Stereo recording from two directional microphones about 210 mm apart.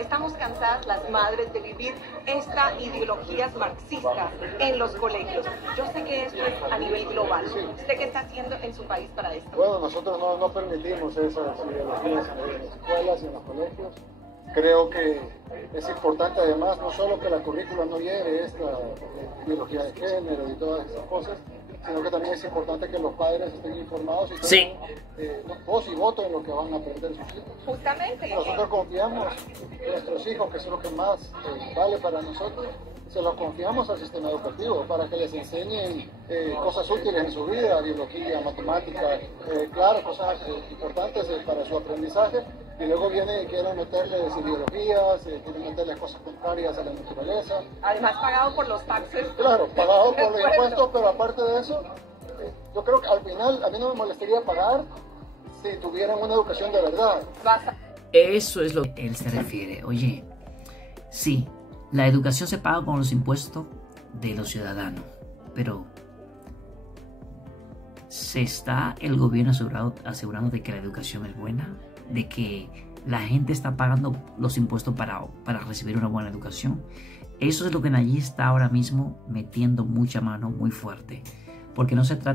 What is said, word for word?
Estamos cansadas las madres de vivir esta ideología marxista en los colegios. Yo sé que esto es a nivel global. ¿Usted qué está haciendo en su país para esto? Bueno, nosotros no, no permitimos esas ideologías en las escuelas y en los colegios. Creo que es importante además no solo que la currícula no lleve esta ideología de género y todas esas cosas, sino que también es importante que los padres estén informados y tengan eh, voz y voto en lo que van a aprender sus hijos. Justamente. Nosotros confiamos en nuestros hijos, que es lo que más eh, vale para nosotros, se los confiamos al sistema educativo para que les enseñen eh, cosas útiles en su vida, biología, matemática, eh, claro, cosas eh, importantes eh, para su aprendizaje, y luego vienen y quieren meterles ideologías, eh, quieren meterles cosas contrarias a la naturaleza. Además pagado por los taxes. Claro, pagado por los impuestos, pero aparte de eso, eh, yo creo que al final a mí no me molestaría pagar si tuvieran una educación de verdad. Eso es lo que él se refiere. Oye, sí, la educación se paga con los impuestos de los ciudadanos, pero ¿se está el gobierno asegurado, asegurando de que la educación es buena? ¿De que la gente está pagando los impuestos para, para recibir una buena educación? Eso es lo que Nayib está ahora mismo metiendo mucha mano muy fuerte, porque no se trata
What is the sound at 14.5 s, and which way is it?
Speech, 15° right (ahead or behind).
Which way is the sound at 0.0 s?
20° right (ahead or behind).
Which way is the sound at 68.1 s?
Centre (ahead or behind).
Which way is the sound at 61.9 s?
Centre (ahead or behind).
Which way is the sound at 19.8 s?
45° right (ahead or behind).